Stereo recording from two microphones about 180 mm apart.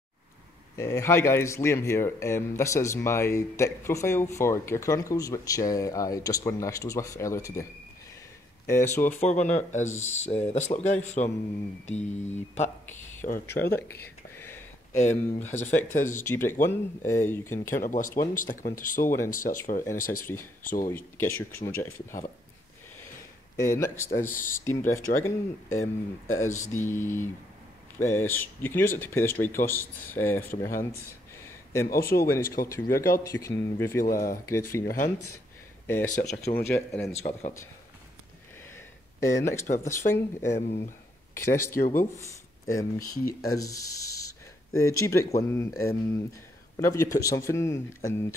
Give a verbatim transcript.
Uh, hi guys, Liam here. Um, this is my deck profile for Gear Chronicles, which uh, I just won Nationals with earlier today. Uh, so a Forerunner is uh, this little guy from the pack or trial deck. Um, his effect is G-Break one, uh, you can counterblast one, stick him into soul and then search for any size free, so you get your Chrono Jet if you have it. Uh, next is Steam Breath Dragon. Um, it is the Uh, you can use it to pay the stride cost uh, from your hand. Um, also, when it's called to rearguard, you can reveal a grade three in your hand, uh, search a Chrono Jet, and then discard the card. Uh, next, we have this thing, um, Crest Gear Wolf. Um, he is uh, G-Break one. Um, whenever you put something into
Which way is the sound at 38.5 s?
15° left (ahead or behind).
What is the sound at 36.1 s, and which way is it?
Speech, 40° left (ahead or behind).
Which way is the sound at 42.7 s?
20° left (ahead or behind).